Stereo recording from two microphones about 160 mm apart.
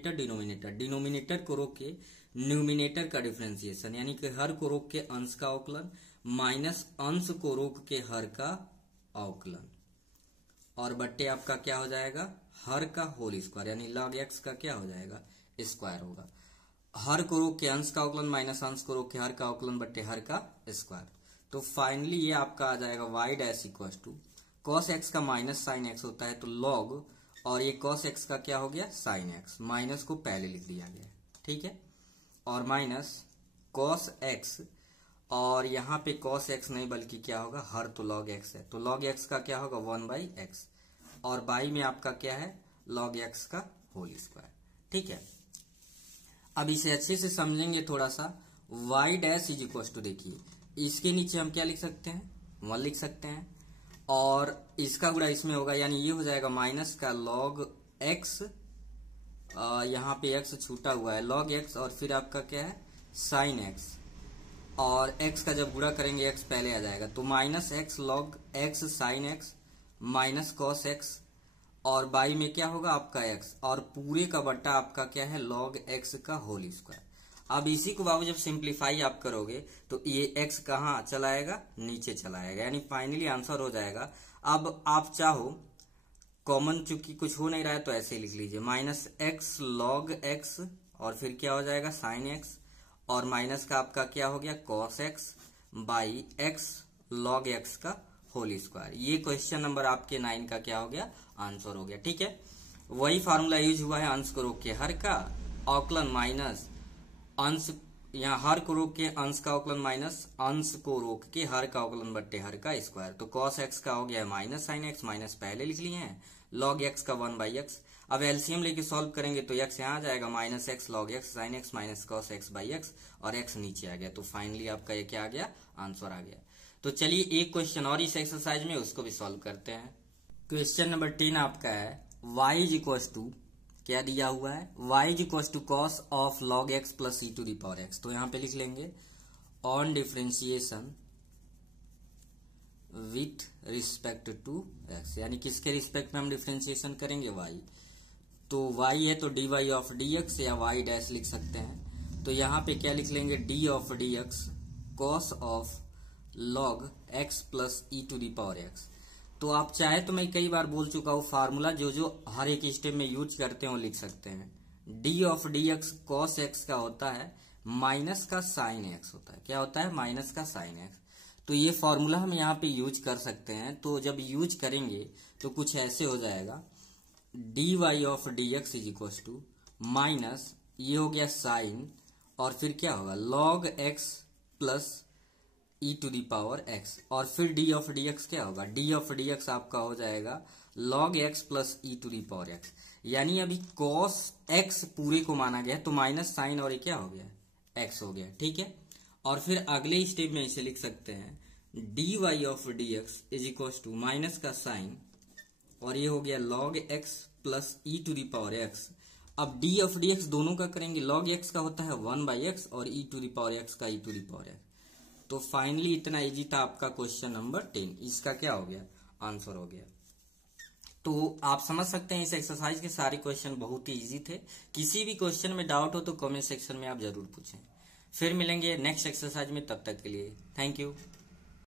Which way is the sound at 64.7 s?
25° left (ahead or behind).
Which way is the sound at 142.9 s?
25° left (ahead or behind).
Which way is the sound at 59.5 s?
25° left (ahead or behind).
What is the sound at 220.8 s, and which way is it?
Speech, 10° left (ahead or behind).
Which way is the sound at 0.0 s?
35° left (ahead or behind).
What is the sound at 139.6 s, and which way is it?
Speech, 30° left (ahead or behind).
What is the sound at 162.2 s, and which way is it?
Speech, 25° left (ahead or behind).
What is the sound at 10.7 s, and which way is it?
Speech, 35° left (ahead or behind).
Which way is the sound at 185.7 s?
25° left (ahead or behind).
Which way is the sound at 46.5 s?
20° left (ahead or behind).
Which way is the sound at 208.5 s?
40° left (ahead or behind).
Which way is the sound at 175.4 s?
35° left (ahead or behind).